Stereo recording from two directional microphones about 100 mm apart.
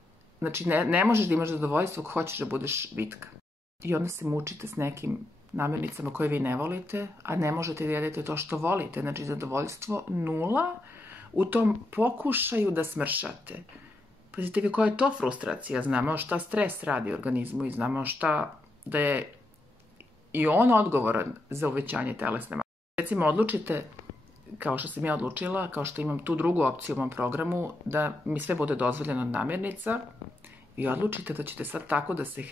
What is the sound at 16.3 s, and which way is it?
Speech, 15° right (ahead or behind).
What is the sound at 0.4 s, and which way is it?
Speech, 20° right (ahead or behind).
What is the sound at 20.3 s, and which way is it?
Speech, 20° right (ahead or behind).